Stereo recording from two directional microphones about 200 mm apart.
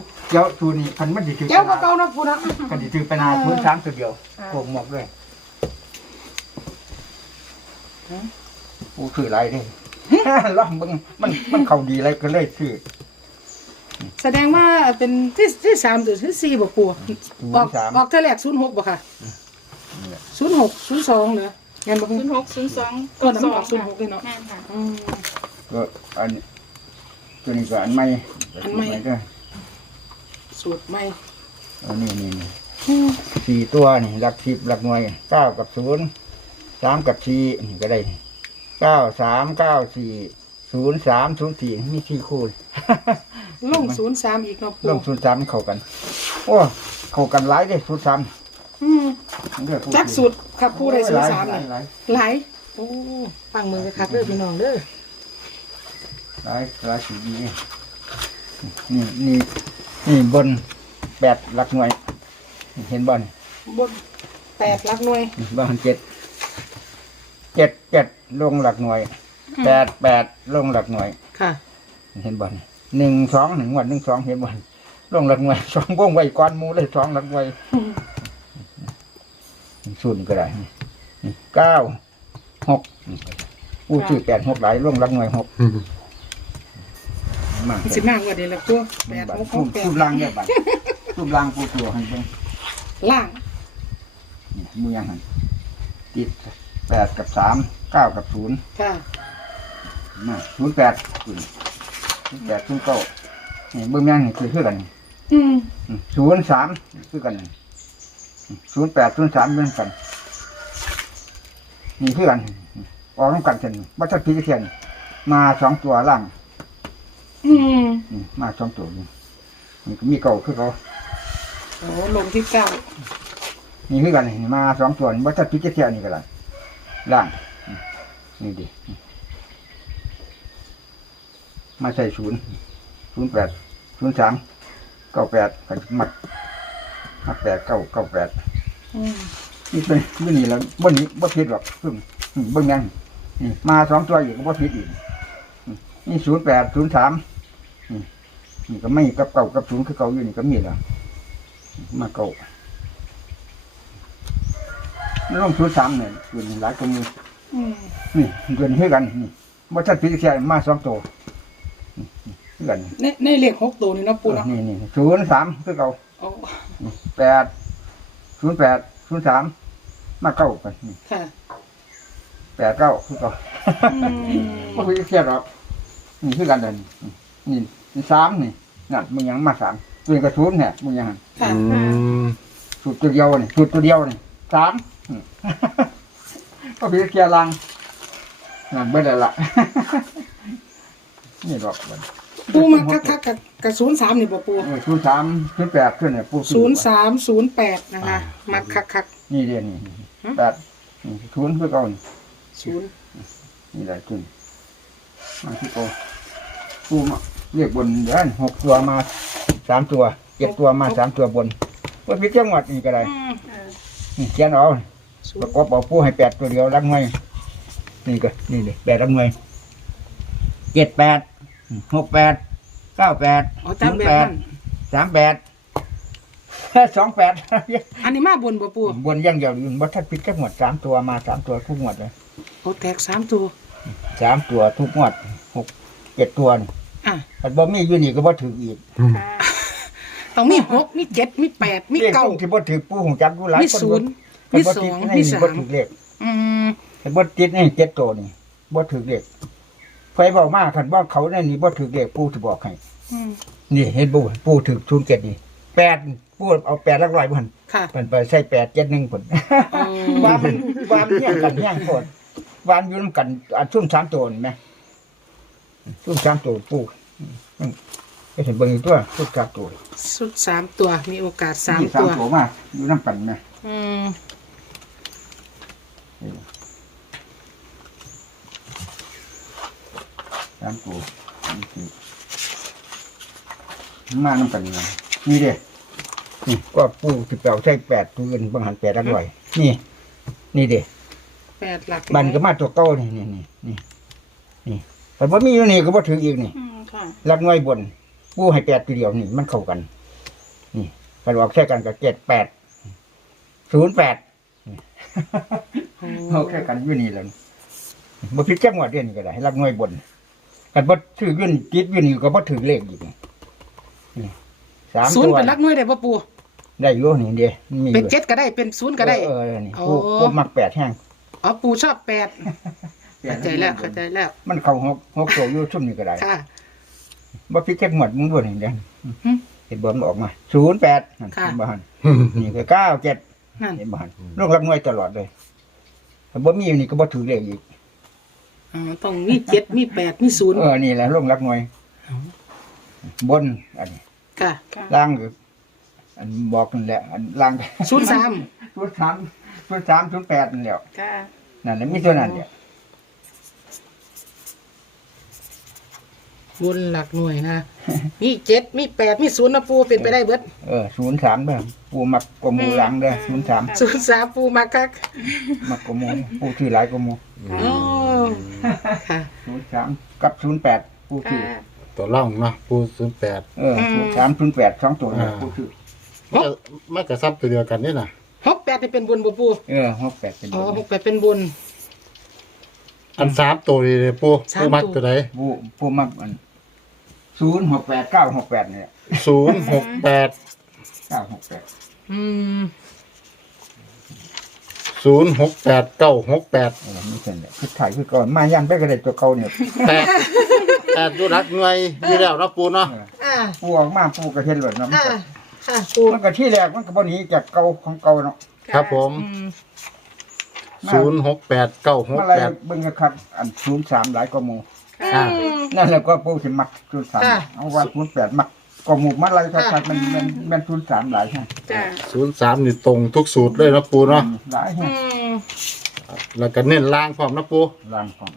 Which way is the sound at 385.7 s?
40° right (ahead or behind).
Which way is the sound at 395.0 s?
5° left (ahead or behind).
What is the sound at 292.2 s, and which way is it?
Speech, 30° right (ahead or behind).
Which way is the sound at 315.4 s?
55° left (ahead or behind).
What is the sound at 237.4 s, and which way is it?
Speech, 35° right (ahead or behind).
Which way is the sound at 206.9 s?
20° right (ahead or behind).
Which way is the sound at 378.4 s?
60° left (ahead or behind).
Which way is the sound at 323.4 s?
50° left (ahead or behind).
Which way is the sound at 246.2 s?
50° left (ahead or behind).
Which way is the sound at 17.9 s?
45° left (ahead or behind).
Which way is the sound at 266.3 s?
35° right (ahead or behind).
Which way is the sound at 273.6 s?
60° left (ahead or behind).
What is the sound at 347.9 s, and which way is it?
Speech, 50° left (ahead or behind).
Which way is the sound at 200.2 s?
65° left (ahead or behind).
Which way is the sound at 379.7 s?
40° right (ahead or behind).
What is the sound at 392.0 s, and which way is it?
Speech, 55° left (ahead or behind).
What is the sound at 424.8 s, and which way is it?
Speech, 50° left (ahead or behind).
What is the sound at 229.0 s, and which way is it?
Speech, 40° right (ahead or behind).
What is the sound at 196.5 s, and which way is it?
Speech, 45° left (ahead or behind).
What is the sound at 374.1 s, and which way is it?
Speech, 35° right (ahead or behind).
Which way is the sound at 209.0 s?
5° right (ahead or behind).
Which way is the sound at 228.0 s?
50° left (ahead or behind).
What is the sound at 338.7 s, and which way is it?
Speech, 45° left (ahead or behind).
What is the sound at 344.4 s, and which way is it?
Speech, 40° left (ahead or behind).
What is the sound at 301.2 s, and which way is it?
Speech, 30° right (ahead or behind).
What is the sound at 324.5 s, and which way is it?
Speech, 40° right (ahead or behind).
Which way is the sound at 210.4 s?
30° right (ahead or behind).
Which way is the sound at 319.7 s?
55° left (ahead or behind).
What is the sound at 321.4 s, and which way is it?
A woman's voice, 55° left (ahead or behind).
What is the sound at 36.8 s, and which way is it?
Speech, 35° right (ahead or behind).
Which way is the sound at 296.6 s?
30° left (ahead or behind).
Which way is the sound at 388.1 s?
35° right (ahead or behind).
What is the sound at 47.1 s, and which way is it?
Speech, 15° right (ahead or behind).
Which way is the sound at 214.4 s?
30° right (ahead or behind).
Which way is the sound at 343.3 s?
35° right (ahead or behind).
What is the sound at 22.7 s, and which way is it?
Speech, 30° left (ahead or behind).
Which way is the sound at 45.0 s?
30° right (ahead or behind).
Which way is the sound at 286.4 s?
20° right (ahead or behind).